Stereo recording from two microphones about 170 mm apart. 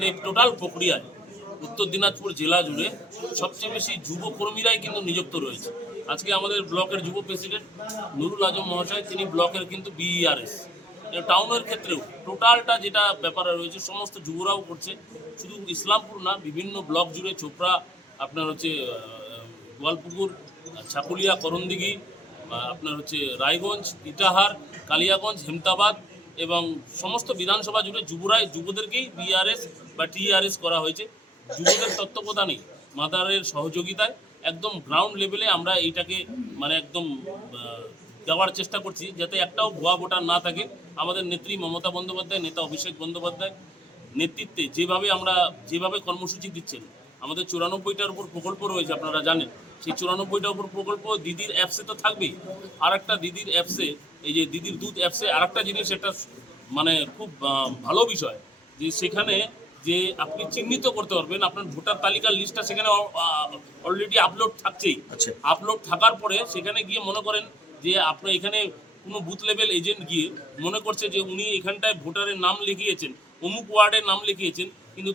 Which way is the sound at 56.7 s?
5° left (ahead or behind).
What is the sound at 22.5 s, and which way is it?
A man's voice, 5° left (ahead or behind).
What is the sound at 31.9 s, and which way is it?
A man's voice, 5° left (ahead or behind).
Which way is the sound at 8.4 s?
10° left (ahead or behind).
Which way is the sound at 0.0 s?
10° left (ahead or behind).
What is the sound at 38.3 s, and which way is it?
A man's voice, 5° left (ahead or behind).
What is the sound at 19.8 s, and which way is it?
A man's voice, centre (ahead or behind).